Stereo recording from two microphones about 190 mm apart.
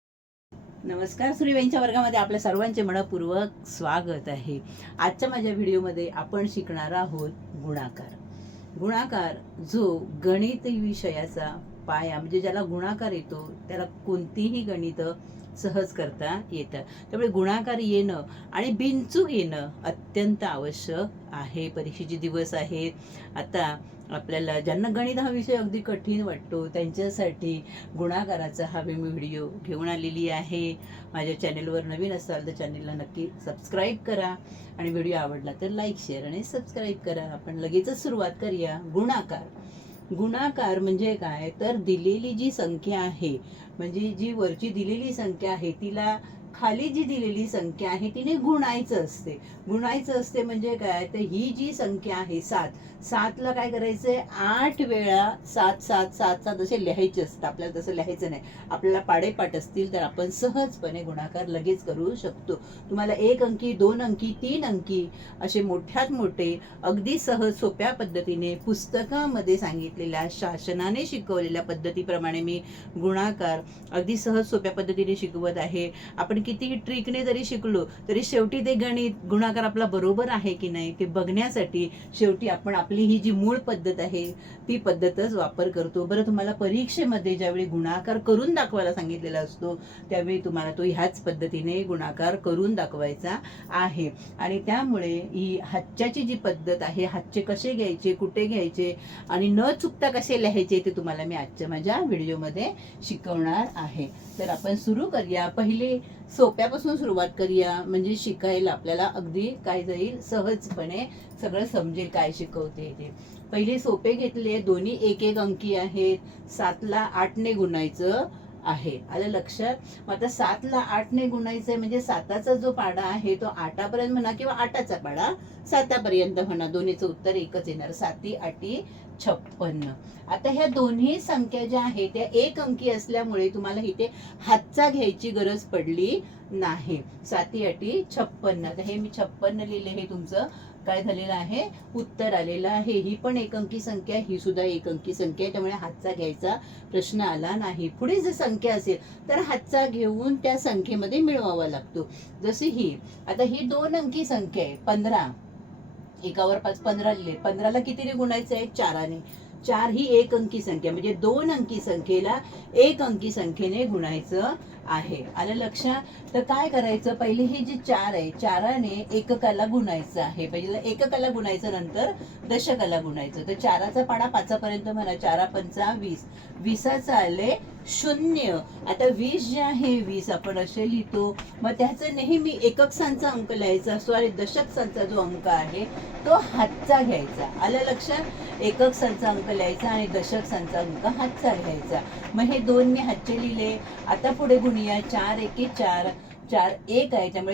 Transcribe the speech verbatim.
नमस्कार, सूर्यवाहिनीच्या वर्गामध्ये आपल्या सर्वांचे मनपूर्वक स्वागत आहे। आजच्या माझ्या व्हिडिओमध्ये आपण शिकणार आहोत गुणाकार। गुणाकार जो गणित विषयाचा पाया, म्हणजे ज्याला गुणाकार येतो त्याला कोणतीही गणित सहज करता येतं। त्यामुळे गुणाकार येणं आणि बिनचूक येणं अत्यंत आवश्यक आहे। परीक्षेचे दिवस आहेत। आता आपल्याला ज्यांना गणित हा विषय अगदी कठीण वाटतो त्यांच्यासाठी गुणाकाराचा हा मी व्हिडिओ घेऊन आलेली आहे। माझ्या चॅनलवर नवीन असाल तर चॅनलला नक्की सबस्क्राईब करा आणि व्हिडिओ आवडला तर लाईक शेअर आणि सबस्क्राईब करा। आपण लगेचच सुरुवात करूया। गुणाकार गुणाकार म्हणजे काय तर दिलेली जी संख्या आहे, म्हणजे जी वरची दिलेली संख्या आहे तिला खाली जी दिलेली संख्या आहे तिने गुणायचं असते। गुणायचं असते म्हणजे काय तर ही जी संख्या आहे सात, सातला काय करायचंय आठ वेळा सात सात सात सात असे लिहायचे असतात। आपल्याला तसं लिहायचं नाही, आपल्याला पाडेपाठ असतील तर आपण सहजपणे गुणाकार लगेच करू शकतो। तुम्हाला एक अंकी, दोन अंकी, तीन अंकी असे मोठ्यात मोठे अगदी सहज सोप्या पद्धतीने पुस्तकामध्ये सांगितलेल्या शासनाने शिकवलेल्या पद्धतीप्रमाणे मी गुणाकार अगदी सहज सोप्या पद्धतीने शिकवत आहे। आपण कितीही ट्रिकने जरी शिकलो तरी शेवटी ते गणित गुणाकार आपला बरोबर आहे की नाही ते बघण्यासाठी शेवटी आपण आपली ही जी मूळ पद्धत आहे ती पद्धतच वापर करतो। बरं, तुम्हाला परीक्षेमध्ये ज्यावेळी गुणाकार करून दाखवायला सांगितलेला असतो त्यावेळी तुम्हाला तो ह्याच पद्धतीने गुणाकार करून दाखवायचा आहे। आणि त्यामुळे ही हातच्याची जी पद्धत आहे, हातचे कसे घ्यायचे, कुठे घ्यायचे आणि न चुकता कसे लिहायचे ते तुम्हाला मी आजच्या माझ्या व्हिडिओमध्ये शिकवणार आहे। तर आपण सुरू करूया। पहिले सोप्यापासून सुरुवात करूया, म्हणजे शिकायला आपल्याला अगदी काय जाईल, सहजपणे सगळं समजेल काय शिकवते ते। पहिले सोपे घेतले, दोन्ही एक एक अंकी आहेत। सातला आठने गुणायचं आहे, आलं लक्षात। आता सातला आठने गुणायचंय म्हणजे साताचा जो पाडा आहे तो आठापर्यंत म्हणा किंवा आठाचा पाडा सातापर्यंत म्हणा, दोन्हीचं उत्तर एकच येणार। साती आठी छप्पन्न। आता ह्या दोन्ही संख्या ज्या आहेत त्या एक अंकी असल्यामुळे तुम्हाला इथे हातचा घ्यायची गरज पडली नाही। साती आठी छप्पन्न। आता हे मी छप्पन्न लिहिले, हे तुमचं काय झालेलं आहे, उत्तर आलेलं आहे। ही पण एक अंकी संख्या, ही सुद्धा एक अंकी संख्या आहे, त्यामुळे हातचा घ्यायचा प्रश्न आला नाही। पुढे जर संख्या असेल तर हातचा घेऊन त्या संख्येमध्ये मिळवावा लागतो। जसे ही आता ही दोन अंकी संख्या आहे पंधरा, एकावर पाच पंधरा लिहिले, पंधराला कितीने गुणायचं आहे, चाराने। चार ही एक अंकी संख्या, म्हणजे दोन अंकी संख्येला एक अंकी संख्येने गुणायचं आहे, आलं लक्षात। तर काय करायचं, पहिले हे जे चार आहे चाराने एककाला गुणायचं आहे। पहिला एककाला गुणायचं, नंतर दशकाला गुणायचं। तर चाराचा पाडा पाचापर्यंत म्हणा, चारा पंचा वीस, वीसाचा आले शून्य। आता वीस जे आहे वीस आपण असे लिहितो, मग त्याचं नेहमी एकक स्थानचा अंक लिहायचा असतो आणि दशक स्थानचा जो अंक आहे तो हातचा घ्यायचा, आलं लक्षात। एकक स्थानचा अंक लिहायचा आणि दशक स्थानचा अंक हातचा घ्यायचा। मग हे दोन मी हातचे लिहिले। आता पुढे गुणूया, चार एके चार, चार एक आहे त्यामुळे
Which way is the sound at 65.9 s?
10° left (ahead or behind).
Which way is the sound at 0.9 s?
55° right (ahead or behind).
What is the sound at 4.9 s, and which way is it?
A woman's voice, 15° left (ahead or behind).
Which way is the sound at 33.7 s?
10° left (ahead or behind).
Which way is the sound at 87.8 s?
5° left (ahead or behind).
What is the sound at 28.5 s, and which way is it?
A woman's voice, 20° left (ahead or behind).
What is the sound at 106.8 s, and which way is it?
Speech, 20° left (ahead or behind).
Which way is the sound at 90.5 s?
10° left (ahead or behind).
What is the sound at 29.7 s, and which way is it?
A woman's voice, 5° left (ahead or behind).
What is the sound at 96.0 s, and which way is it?
A woman's voice, 10° left (ahead or behind).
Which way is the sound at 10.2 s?
15° left (ahead or behind).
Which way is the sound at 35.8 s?
25° left (ahead or behind).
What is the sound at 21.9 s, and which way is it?
A woman's voice, centre (ahead or behind).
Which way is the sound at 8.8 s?
15° left (ahead or behind).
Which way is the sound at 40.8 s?
25° left (ahead or behind).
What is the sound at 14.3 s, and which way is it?
A woman's voice, 10° left (ahead or behind).